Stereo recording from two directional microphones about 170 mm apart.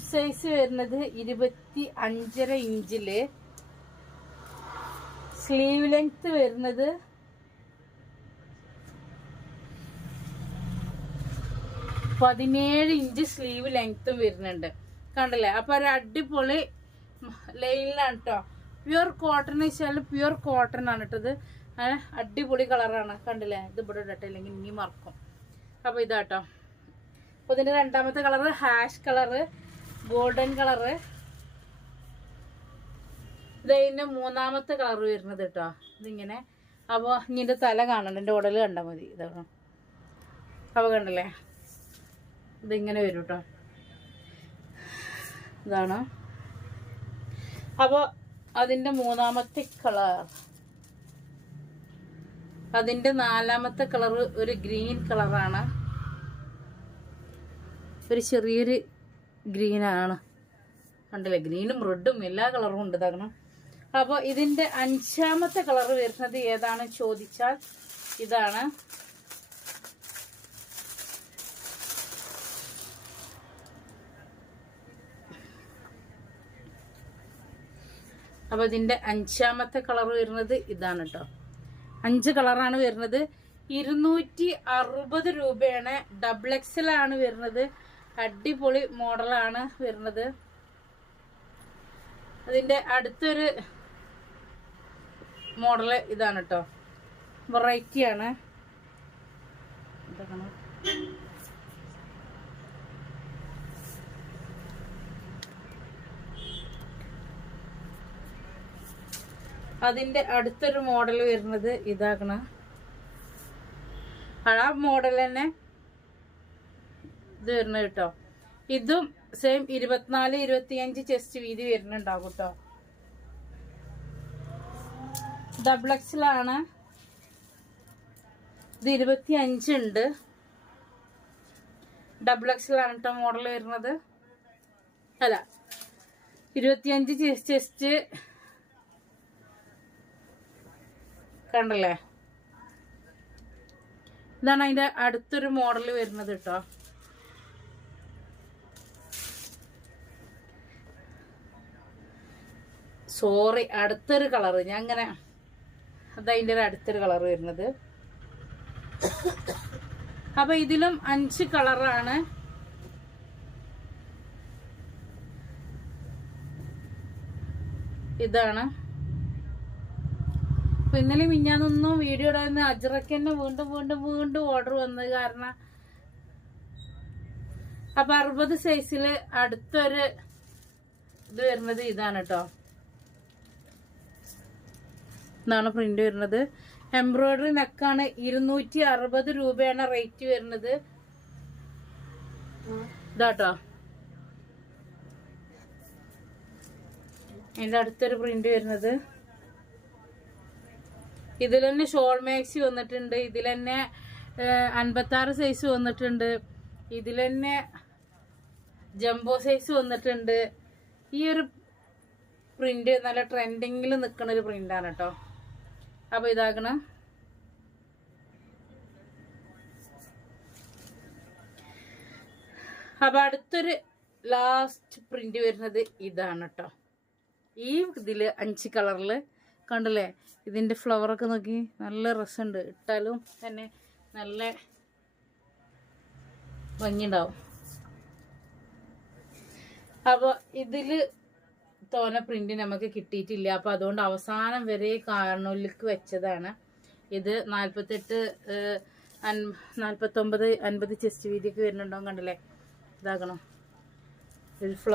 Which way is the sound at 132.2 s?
5° left (ahead or behind).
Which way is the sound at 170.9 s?
10° left (ahead or behind).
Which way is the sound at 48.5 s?
5° left (ahead or behind).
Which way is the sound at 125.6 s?
25° left (ahead or behind).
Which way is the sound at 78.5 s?
Centre (ahead or behind).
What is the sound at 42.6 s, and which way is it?
Speech, 10° left (ahead or behind).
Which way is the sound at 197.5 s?
Centre (ahead or behind).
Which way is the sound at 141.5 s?
5° left (ahead or behind).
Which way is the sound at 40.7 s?
10° left (ahead or behind).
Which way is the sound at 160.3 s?
5° left (ahead or behind).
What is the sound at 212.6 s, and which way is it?
Speech, centre (ahead or behind).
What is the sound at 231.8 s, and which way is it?
A woman's voice, centre (ahead or behind).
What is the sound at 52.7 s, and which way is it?
A woman's voice, 5° left (ahead or behind).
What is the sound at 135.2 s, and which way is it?
Speech, centre (ahead or behind).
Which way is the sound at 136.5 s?
10° left (ahead or behind).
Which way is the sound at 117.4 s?
5° left (ahead or behind).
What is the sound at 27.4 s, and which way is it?
A woman's voice, 15° right (ahead or behind).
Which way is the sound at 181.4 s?
5° left (ahead or behind).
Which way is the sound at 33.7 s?
5° right (ahead or behind).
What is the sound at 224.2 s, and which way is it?
Speech, 5° left (ahead or behind).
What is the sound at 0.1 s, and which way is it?
A woman's voice, 10° left (ahead or behind).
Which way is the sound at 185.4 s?
Centre (ahead or behind).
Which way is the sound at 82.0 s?
10° left (ahead or behind).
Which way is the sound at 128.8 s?
20° left (ahead or behind).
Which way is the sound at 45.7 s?
5° left (ahead or behind).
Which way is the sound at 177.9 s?
10° left (ahead or behind).